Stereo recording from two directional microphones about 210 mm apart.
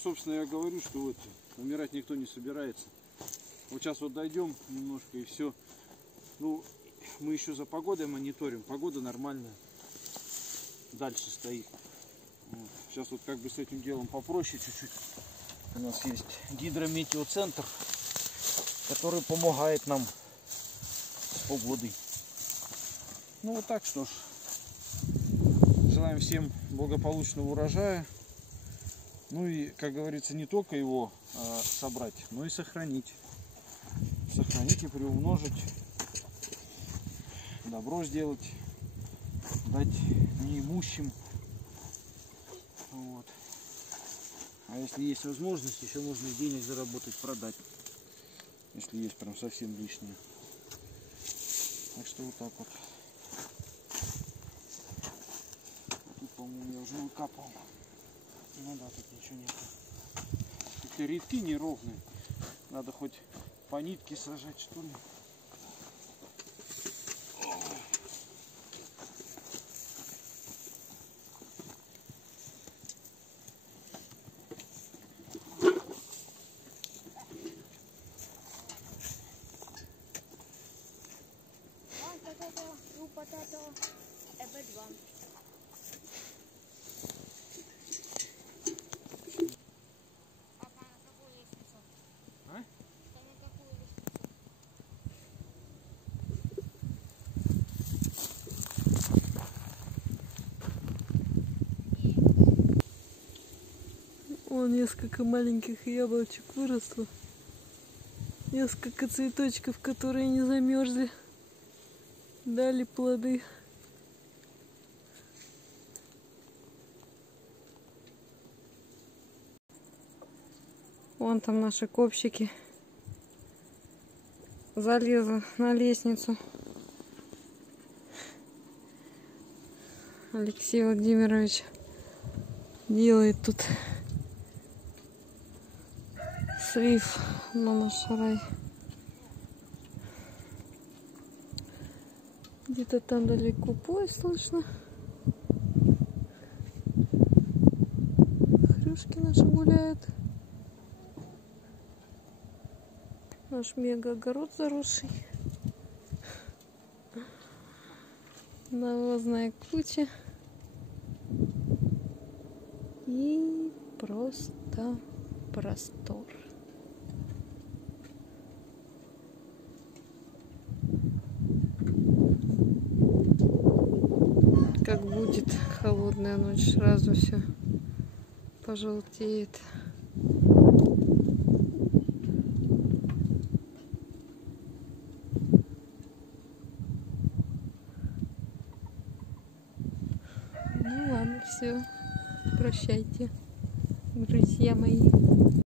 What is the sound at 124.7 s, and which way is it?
Speech, 10° left (ahead or behind).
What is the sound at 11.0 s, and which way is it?
Speech, 5° right (ahead or behind).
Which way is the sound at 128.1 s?
Centre (ahead or behind).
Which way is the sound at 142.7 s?
10° left (ahead or behind).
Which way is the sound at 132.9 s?
Centre (ahead or behind).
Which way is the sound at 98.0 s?
15° left (ahead or behind).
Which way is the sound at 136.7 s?
10° left (ahead or behind).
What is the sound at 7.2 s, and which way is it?
Speech, 5° right (ahead or behind).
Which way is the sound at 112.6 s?
Centre (ahead or behind).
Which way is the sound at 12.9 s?
10° right (ahead or behind).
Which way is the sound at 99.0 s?
Centre (ahead or behind).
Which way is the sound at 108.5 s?
10° left (ahead or behind).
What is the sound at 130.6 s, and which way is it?
A woman's voice, centre (ahead or behind).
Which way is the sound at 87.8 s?
30° right (ahead or behind).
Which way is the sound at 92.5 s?
25° left (ahead or behind).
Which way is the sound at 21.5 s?
Centre (ahead or behind).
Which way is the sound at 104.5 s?
10° left (ahead or behind).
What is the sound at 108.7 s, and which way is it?
Speech, 10° left (ahead or behind).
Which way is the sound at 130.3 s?
5° right (ahead or behind).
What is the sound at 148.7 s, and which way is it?
Speech, 15° left (ahead or behind).